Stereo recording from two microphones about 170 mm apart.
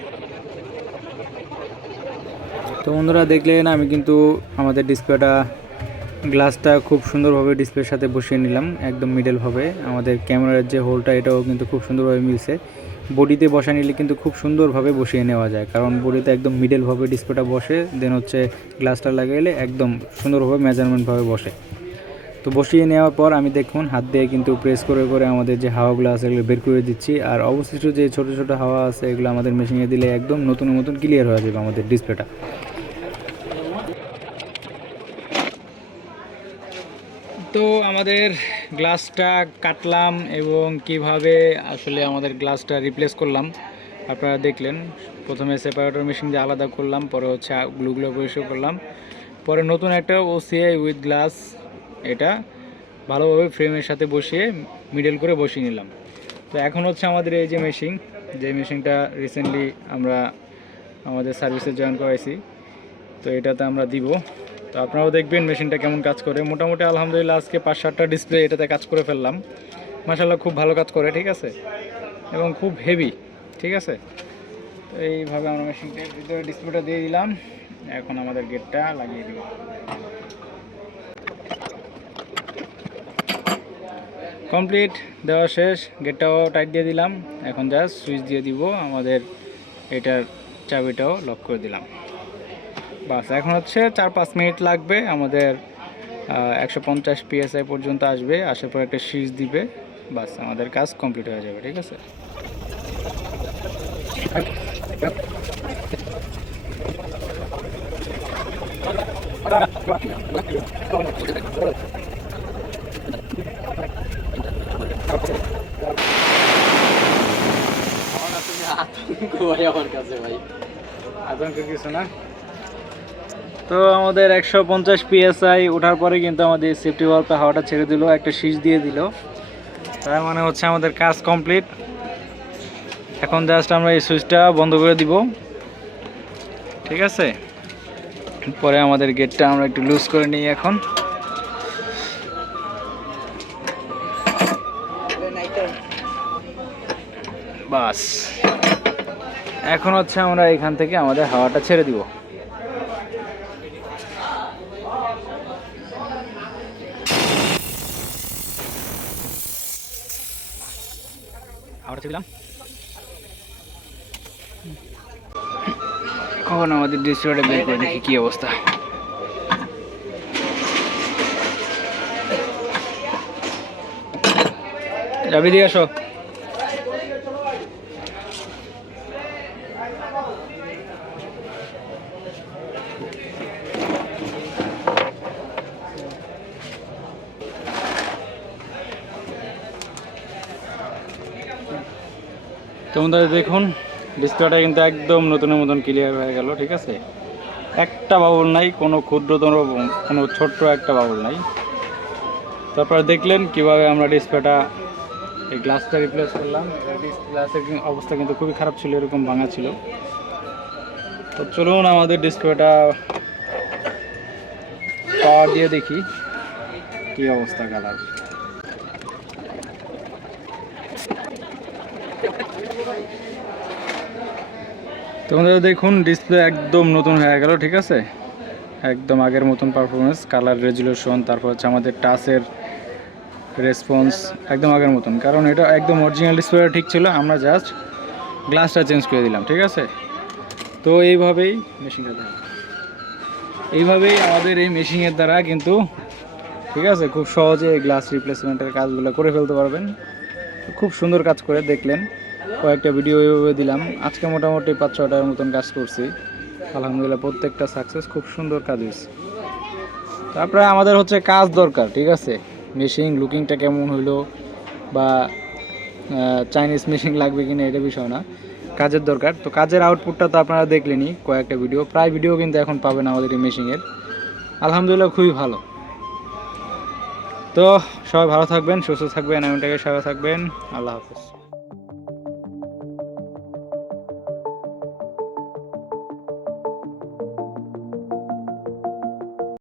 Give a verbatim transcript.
তো বন্ধুরা দেখলেন আমি কিন্তু আমাদের ডিসপ্লেটা গ্লাসটা খুব সুন্দরভাবে ডিসপ্লের সাথে বসিয়ে নিলাম, একদম মিডলভাবে। আমাদের ক্যামেরার যে হোলটা এটাও কিন্তু খুব সুন্দরভাবে মিলছে। বডিতে বসা নিলে কিন্তু খুব সুন্দরভাবে বসিয়ে নেওয়া যায়, কারণ বডিতে একদম মিডলভাবে ডিসপ্লেটা বসে, দেন হচ্ছে গ্লাসটা লাগাইলে একদম সুন্দরভাবে মেজারমেন্টভাবে বসে। তো বসিয়ে নেওয়ার পর আমি দেখুন হাত দিয়ে কিন্তু প্রেস করে করে আমাদের যে হাওয়াগুলো আছে এগুলো বের করে দিচ্ছি। আর অবশিষ্ট যে ছোট ছোট হাওয়া আছে এগুলো আমাদের মেশিনে দিলে একদম নতুন নতুন ক্লিয়ার হয়ে যাবে আমাদের ডিসপ্লেটা। তো আমাদের গ্লাসটা কাটলাম এবং কিভাবে আসলে আমাদের গ্লাসটা রিপ্লেস করলাম আপনারা দেখলেন। প্রথমে সেপারেটর মেশিন দিয়ে আলাদা করলাম, পরে হচ্ছে গ্লুগুলো পরিষ্কার করলাম, পরে নতুন একটা ওসিআই উইথ গ্লাস এটা ভালোভাবে ফ্রেমের সাথে বসিয়ে মিডল করে বসিয়ে নিলাম। তো এখন হচ্ছে আমাদের এই যে মেশিন, যে মেশিনটা রিসেন্টলি আমরা আমাদের সার্ভিসে জয়েন করাইছি, তো এটাতে আমরা দিব। তো আপনারাও দেখবেন মেশিনটা কেমন কাজ করে। মোটামুটি আলহামদুলিল্লাহ আজকে পাঁচ সাতটা ডিসপ্লে এটাতে কাজ করে ফেললাম, মাশাআল্লাহ খুব ভালো কাজ করে, ঠিক আছে, এবং খুব হেভি, ঠিক আছে। তো এইভাবে আমরা মেশিনটার ভিতরে ডিসপ্লেটা দিয়ে দিলাম। এখন আমাদের গেটটা লাগিয়ে দিব। কমপ্লিট দেওয়া শেষ, গেটটাও টাইট দিয়ে দিলাম। এখন জাস্ট সুইচ দিয়ে দিব, আমাদের এটার চাবিটাও লক করে দিলাম। বাস এখন হচ্ছে চার পাঁচ মিনিট লাগবে, আমাদের একশো পঞ্চাশ পিএসআই পর্যন্ত আসবে, আসার পর একটা সুইচ দিবে, বাস আমাদের কাজ কমপ্লিট হয়ে যাবে, ঠিক আছে। আতঙ্ক কিছু না। তো আমাদের একশো পঞ্চাশ পিএসআই ওঠার পরে কিন্তু আমাদের সেফটি ভালভটা হাওয়াটা ছেড়ে দিল, একটা শীষ দিয়ে দিল, তার মানে হচ্ছে আমাদের কাজ কমপ্লিট। এখন জাস্ট আমরা এই সুইচটা বন্ধ করে দিব, ঠিক আছে। পরে আমাদের গেটটা আমরা একটু লুজ করে নিই। এখন বাস এখন হচ্ছে আমরা এখান থেকে আমাদের হাওয়াটা ছেড়ে দিব। এখন আমাদের ডিসপ্লেটা বের করে দেখি কি অবস্থা। চাবি দিয়ে আসো। তোমাদের দেখুন ডিসপ্লেটা কিন্তু একদম নতুনের মতন ক্লিয়ার হয়ে গেল, ঠিক আছে। একটা বাবল নাই, কোনো ক্ষুদ্রতর কোনো ছোট্ট একটা বাবল নাই। তারপর দেখলেন কিভাবে আমরা ডিসপ্লেটা এই গ্লাসটা রিপ্লেস করলাম। গ্লাসের অবস্থা কিন্তু খুবই খারাপ ছিল, এরকম ভাঙা ছিল। তো চলুন আমাদের ডিসপ্লেটা পাওয়ার দিয়ে দেখি কি অবস্থা কালার। তোমাদের দেখুন ডিসপ্লে একদম নতুন হয়ে গেল, ঠিক আছে, একদম আগের মতন পারফরমেন্স, কালার রেজুলেশন, তারপর হচ্ছে আমাদের টাচের রেসপন্স একদম আগের মতন। কারণ এটা একদম অরিজিনাল ডিসপ্লেটা ঠিক ছিল, আমরা জাস্ট গ্লাসটা চেঞ্জ করে দিলাম, ঠিক আছে। তো এইভাবেই মেশিনের দ্বারা এইভাবেই আমাদের এই মেশিনের দ্বারা কিন্তু, ঠিক আছে, খুব সহজে গ্লাস রিপ্লেসমেন্টের কাজগুলো করে ফেলতে পারবেন। খুব সুন্দর কাজ করে দেখলেন, কয়েকটা ভিডিও এইভাবে দিলাম। আজকে মোটামুটি পাঁচ ছটার মতন কাজ করছি, আলহামদুলিল্লাহ প্রত্যেকটা সাকসেস, খুব সুন্দর কাজ হয়েছে। তারপরে আমাদের হচ্ছে কাজ দরকার, ঠিক আছে। মেশিন লুকিংটা কেমন হইলো বা চাইনিজ মেশিন লাগবে কিনা এটা বিষয় না, কাজের দরকার। তো কাজের আউটপুটটা তো আপনারা দেখলেনই, কয়েকটা ভিডিও, প্রায় ভিডিও কিন্তু এখন পাবেন আমাদের এই মেশিনের। আলহামদুলিল্লাহ খুবই ভালো। তো সবাই ভালো থাকবেন, সুস্থ থাকবেন, এমনটাকে সবাই থাকবেন। আল্লাহ হাফেজ।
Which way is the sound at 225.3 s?
90° right.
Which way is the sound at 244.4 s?
90° right.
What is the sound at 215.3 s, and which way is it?
Speech, 65° right (ahead or behind).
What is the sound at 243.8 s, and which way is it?
Speech, 75° right (ahead or behind).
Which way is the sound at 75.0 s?
80° left.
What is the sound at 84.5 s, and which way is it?
A man's voice, 90° left.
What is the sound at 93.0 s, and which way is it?
Speech, 75° left (ahead or behind).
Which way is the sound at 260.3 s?
15° right (ahead or behind).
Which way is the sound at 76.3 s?
70° left (ahead or behind).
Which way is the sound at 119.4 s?
35° right (ahead or behind).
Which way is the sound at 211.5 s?
50° right (ahead or behind).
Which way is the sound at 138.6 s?
5° left (ahead or behind).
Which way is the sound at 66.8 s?
90° left.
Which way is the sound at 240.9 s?
60° right (ahead or behind).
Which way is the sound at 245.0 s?
80° right.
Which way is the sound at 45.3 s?
90° left.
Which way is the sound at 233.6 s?
85° right.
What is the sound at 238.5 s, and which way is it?
Speech, 80° right.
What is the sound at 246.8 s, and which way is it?
Speech, 25° right (ahead or behind).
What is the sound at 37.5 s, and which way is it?
Speech, 90° left.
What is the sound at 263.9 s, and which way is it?
Speech, 30° right (ahead or behind).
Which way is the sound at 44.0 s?
90° left.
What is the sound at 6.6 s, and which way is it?
Speech, 15° right (ahead or behind).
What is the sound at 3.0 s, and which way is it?
Speech, 20° right (ahead or behind).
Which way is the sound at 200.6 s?
35° right (ahead or behind).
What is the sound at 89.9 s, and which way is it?
Speech, 90° left.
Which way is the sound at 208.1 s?
45° right (ahead or behind).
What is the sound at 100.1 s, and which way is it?
Speech, 65° left (ahead or behind).